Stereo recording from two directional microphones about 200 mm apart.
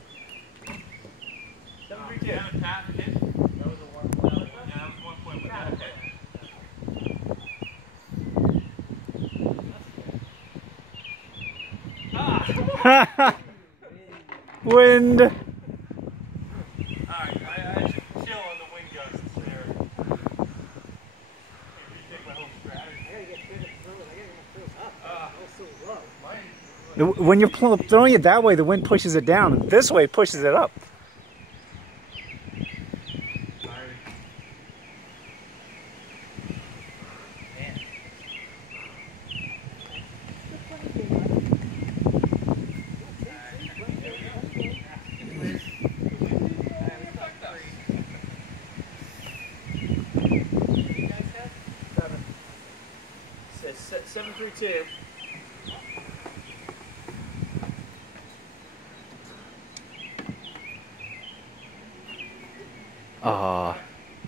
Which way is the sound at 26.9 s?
10° right (ahead or behind).